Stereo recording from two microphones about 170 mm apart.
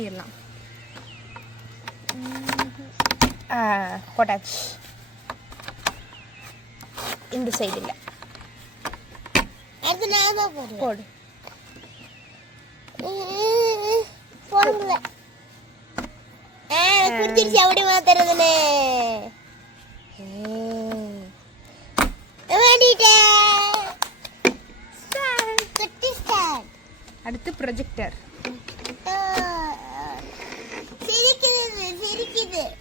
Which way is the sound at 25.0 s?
5° left (ahead or behind).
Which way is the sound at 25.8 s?
20° right (ahead or behind).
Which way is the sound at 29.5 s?
15° right (ahead or behind).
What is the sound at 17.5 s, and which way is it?
A child's voice, 30° right (ahead or behind).